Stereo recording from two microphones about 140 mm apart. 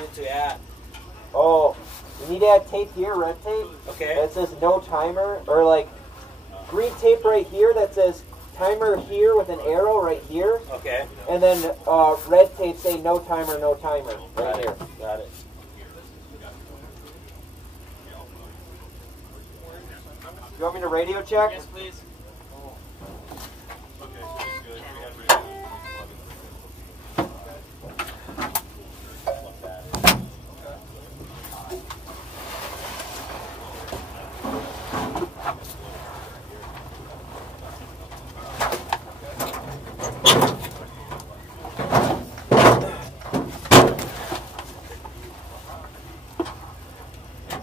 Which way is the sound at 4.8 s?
35° left (ahead or behind).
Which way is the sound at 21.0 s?
10° left (ahead or behind).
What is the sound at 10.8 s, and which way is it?
Speech, 10° left (ahead or behind).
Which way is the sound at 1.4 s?
10° left (ahead or behind).